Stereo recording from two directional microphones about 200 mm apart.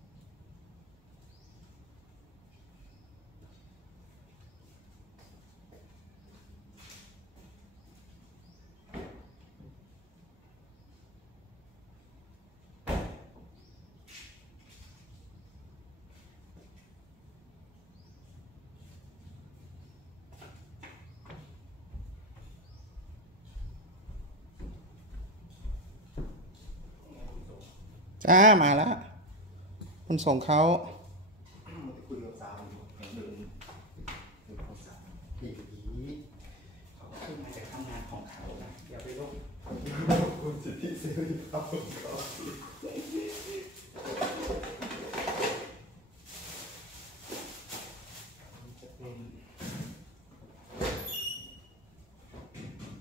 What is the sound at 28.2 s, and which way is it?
Speech, 40° right (ahead or behind).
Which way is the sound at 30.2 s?
35° right (ahead or behind).